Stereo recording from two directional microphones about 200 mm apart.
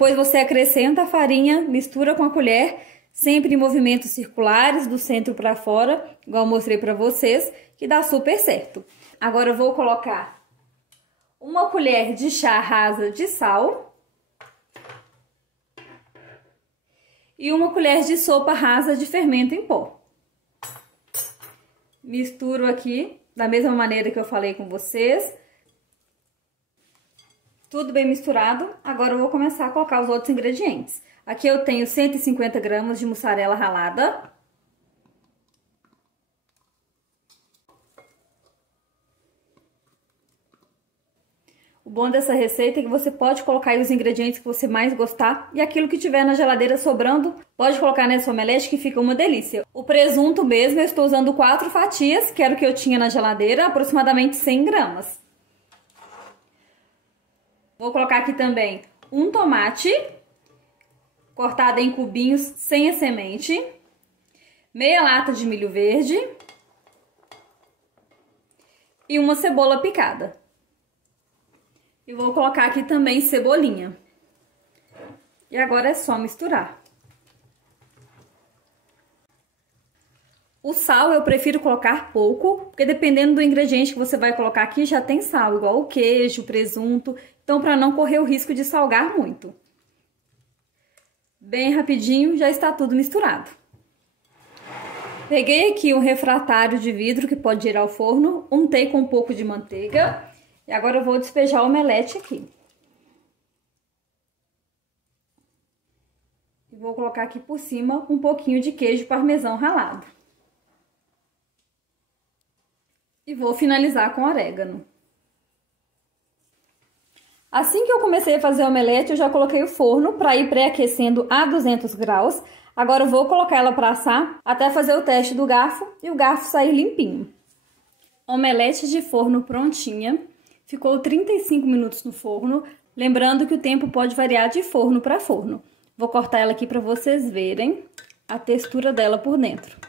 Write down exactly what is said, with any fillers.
Depois você acrescenta a farinha, mistura com a colher, sempre em movimentos circulares, do centro para fora, igual eu mostrei para vocês, que dá super certo. Agora eu vou colocar uma colher de chá rasa de sal e uma colher de sopa rasa de fermento em pó. Misturo aqui da mesma maneira que eu falei com vocês. Tudo bem misturado. Agora eu vou começar a colocar os outros ingredientes. Aqui eu tenho cento e cinquenta gramas de mussarela ralada. O bom dessa receita é que você pode colocar aí os ingredientes que você mais gostar e aquilo que tiver na geladeira sobrando, pode colocar nessa omelete que fica uma delícia. O presunto mesmo, eu estou usando quatro fatias, que era o que eu tinha na geladeira, aproximadamente cem gramas. Vou colocar aqui também um tomate, cortado em cubinhos sem a semente, meia lata de milho verde e uma cebola picada. E vou colocar aqui também cebolinha. E agora é só misturar. O sal eu prefiro colocar pouco, porque dependendo do ingrediente que você vai colocar aqui já tem sal, igual o queijo, o presunto. Então, para não correr o risco de salgar muito. Bem rapidinho, já está tudo misturado. Peguei aqui um refratário de vidro que pode ir ao forno, untei com um pouco de manteiga. E agora eu vou despejar o omelete aqui. E vou colocar aqui por cima um pouquinho de queijo parmesão ralado. E vou finalizar com orégano. Assim que eu comecei a fazer o omelete, eu já coloquei o forno para ir pré-aquecendo a duzentos graus. Agora eu vou colocar ela para assar até fazer o teste do garfo e o garfo sair limpinho. Omelete de forno prontinha. Ficou trinta e cinco minutos no forno. Lembrando que o tempo pode variar de forno para forno. Vou cortar ela aqui para vocês verem a textura dela por dentro.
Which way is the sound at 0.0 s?
40° right (ahead or behind).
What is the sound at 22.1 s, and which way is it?
A woman's voice, 40° right (ahead or behind).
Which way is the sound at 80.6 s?
45° right (ahead or behind).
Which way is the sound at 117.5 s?
20° right (ahead or behind).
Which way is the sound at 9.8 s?
30° right (ahead or behind).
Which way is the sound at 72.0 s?
40° right (ahead or behind).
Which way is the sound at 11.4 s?
30° right (ahead or behind).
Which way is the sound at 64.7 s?
50° right (ahead or behind).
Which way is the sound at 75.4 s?
50° right (ahead or behind).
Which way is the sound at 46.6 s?
45° right (ahead or behind).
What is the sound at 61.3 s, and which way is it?
A woman's voice, 45° right (ahead or behind).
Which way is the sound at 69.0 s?
50° right (ahead or behind).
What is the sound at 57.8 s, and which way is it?
A woman's voice, 45° right (ahead or behind).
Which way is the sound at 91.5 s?
50° right (ahead or behind).